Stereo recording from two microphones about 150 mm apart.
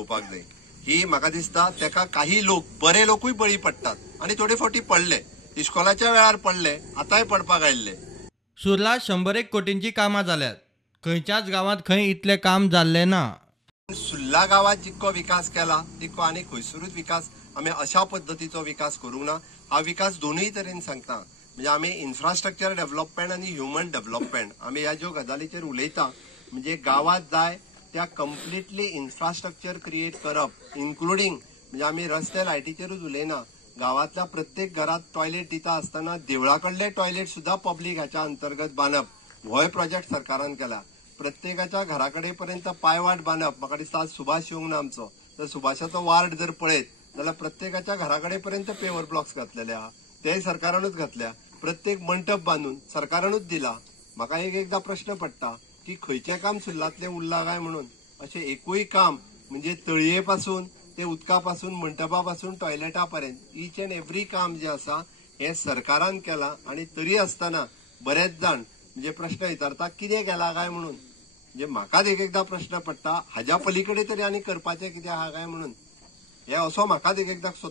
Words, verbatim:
घेवपाक जाय ही म्हाका दिसता तेका काही लोक बरे लोकूय बळी पडटात आणि थोडे फावटी पडले इश्कोलाच्या वेळार पडले आतांय पडपाक आयिल्ले। सुर्ला शंबर एक कोटींची कामां जाल्यात खंयच्याच गावात खंय इतले काम जाल्ले ना। सुर्ला गावात जितको विकास केला तितको आनी खंयसरूच विकास आमी अशा पद्दतीचो विकास करूंक ना। हा विकास दोनूय तरेन सांगता म्हणजे आमी इन्फ्रास्ट्रक्चर डेव्हलपमेंट आनी ह्युमन डेव्हलपमेंट आमी ह्या ज्यो गजालीचेर उलयता म्हणजे गावात जाय त्या कम्प्लिटली इन्फ्रास्ट्रक्चर क्रिएट करप इन्क्लुडिंग म्हणजे आमी रस्ते लायटीचेरूच उलयना गावातल्या प्रत्येक घरात टॉयलेट दिता आसतना देवळा कडले टॉयलेट सुद्धा पब्लीक ह्याच्या अंतर्गत बांदप होय प्रोजेक्ट सरकारान केला। प्रत्येकाच्या घराकडे पर्यंत पायवाट बांदप म्हाका दिसता सुभाष येवंक ना आमचो तर सुभाषाचो वार्ड जर पळयत जाल्यार प्रत्येकाच्या घराकडे पर्यंत पेवर ब्लॉक्स घातलेले आहा ते सरकारानूच घातल्या। प्रत्येक मंडप बांदून सरकारानूच दिला। म्हाका एक एकदा प्रश्न पडटा की खंयचें काम सुर्लातलें उरलां काय म्हणून अशें एकूय काम म्हणजे तळये पासून ते उदका पासून मंडपा पासून टॉयलेटा पर्यंत ईच अँड एव्हरी काम जे आसा हे सरकारान केला आणि तरी आसतना बरेच जाण म्हणजे प्रश्न विचारता कितें केला काय म्हणून म्हणजे म्हाकाच एक एकदा प्रश्न पडटा हाज्या पलीकडे तरी आनी करपाचें कितें आहा काय म्हणून हे असो म्हाकाच एक एकदा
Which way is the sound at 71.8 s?
50° left (ahead or behind).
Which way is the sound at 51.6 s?
30° left (ahead or behind).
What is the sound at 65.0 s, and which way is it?
Speech, 45° left (ahead or behind).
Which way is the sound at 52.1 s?
50° left (ahead or behind).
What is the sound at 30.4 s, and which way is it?
Speech, 25° left (ahead or behind).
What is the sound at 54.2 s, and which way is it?
A man's voice, 25° left (ahead or behind).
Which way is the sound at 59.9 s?
25° left (ahead or behind).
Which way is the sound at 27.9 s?
45° left (ahead or behind).